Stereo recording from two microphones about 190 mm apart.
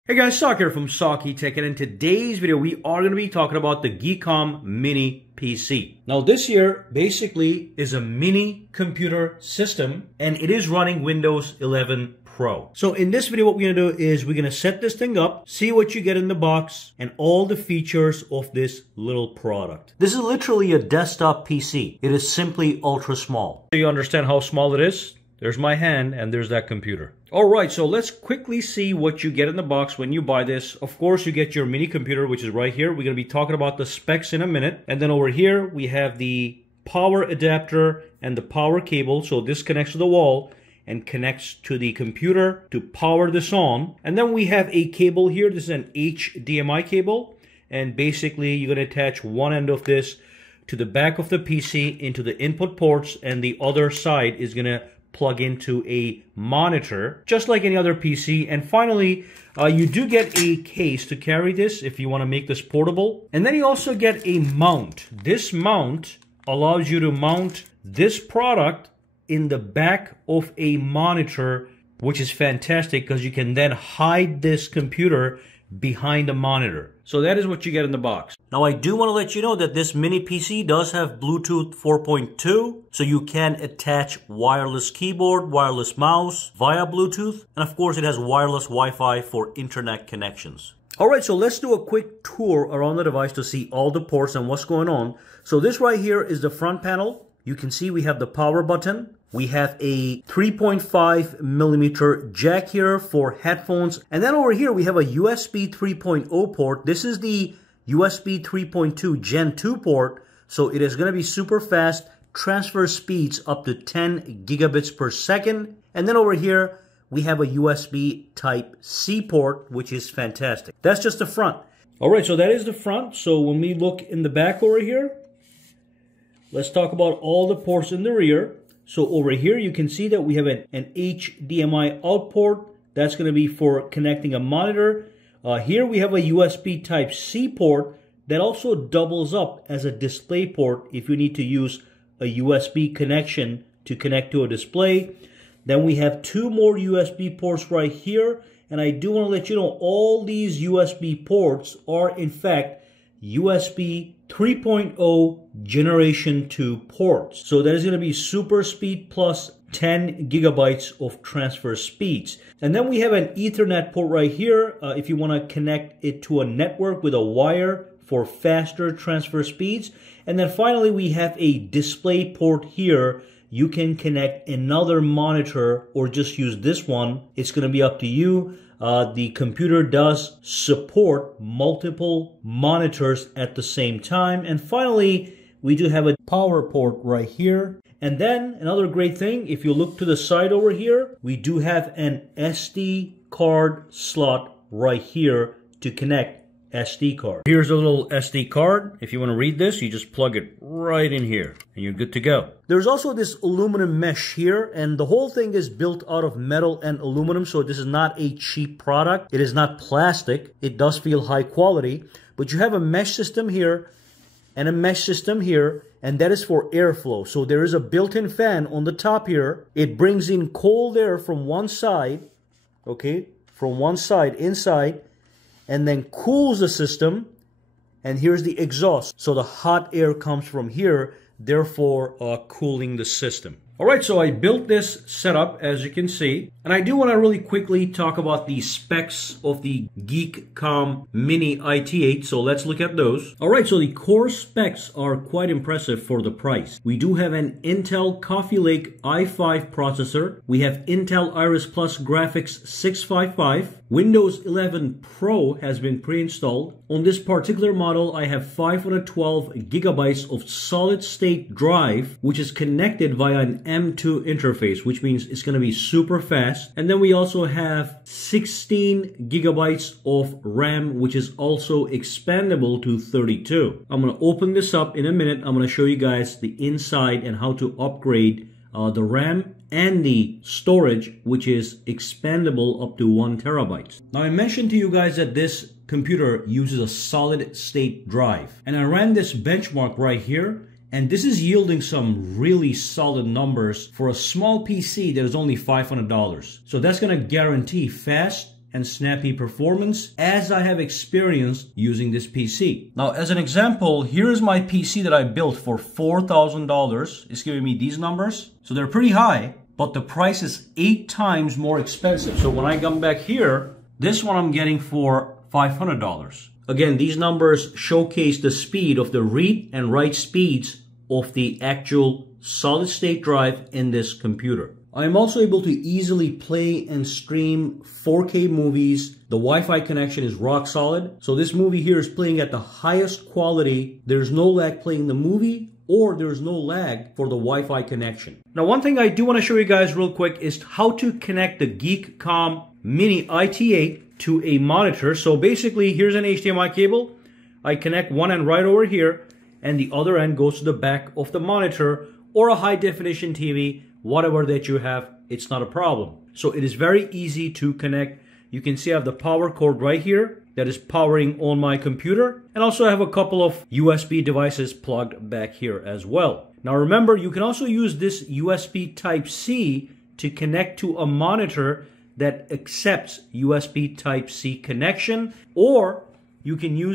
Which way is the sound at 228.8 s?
20° left (ahead or behind).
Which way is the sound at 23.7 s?
5° right (ahead or behind).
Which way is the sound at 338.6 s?
5° right (ahead or behind).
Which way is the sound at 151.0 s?
5° right (ahead or behind).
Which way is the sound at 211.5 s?
25° left (ahead or behind).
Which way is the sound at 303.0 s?
5° right (ahead or behind).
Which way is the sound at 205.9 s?
15° left (ahead or behind).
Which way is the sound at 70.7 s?
10° right (ahead or behind).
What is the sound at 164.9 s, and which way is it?
Speech, 10° right (ahead or behind).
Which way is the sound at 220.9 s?
15° left (ahead or behind).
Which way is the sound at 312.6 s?
Centre (ahead or behind).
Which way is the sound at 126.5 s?
5° right (ahead or behind).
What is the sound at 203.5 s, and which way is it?
Speech, 5° left (ahead or behind).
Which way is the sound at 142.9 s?
10° right (ahead or behind).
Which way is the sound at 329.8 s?
20° left (ahead or behind).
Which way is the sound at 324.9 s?
20° left (ahead or behind).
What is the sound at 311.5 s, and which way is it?
Speech, 20° right (ahead or behind).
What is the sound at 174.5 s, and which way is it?
Speech, centre (ahead or behind).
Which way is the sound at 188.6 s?
Centre (ahead or behind).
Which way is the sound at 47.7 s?
5° right (ahead or behind).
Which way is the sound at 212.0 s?
5° left (ahead or behind).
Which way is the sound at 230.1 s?
Centre (ahead or behind).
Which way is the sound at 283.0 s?
15° left (ahead or behind).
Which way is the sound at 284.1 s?
55° left (ahead or behind).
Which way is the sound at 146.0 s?
10° right (ahead or behind).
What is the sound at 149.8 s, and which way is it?
Speech, 35° right (ahead or behind).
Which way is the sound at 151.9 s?
20° right (ahead or behind).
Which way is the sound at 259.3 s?
15° left (ahead or behind).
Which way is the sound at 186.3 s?
20° left (ahead or behind).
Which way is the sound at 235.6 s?
5° right (ahead or behind).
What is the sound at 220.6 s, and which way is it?
Speech, 30° left (ahead or behind).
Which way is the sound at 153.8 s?
10° right (ahead or behind).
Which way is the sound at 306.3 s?
5° right (ahead or behind).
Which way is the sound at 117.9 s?
5° right (ahead or behind).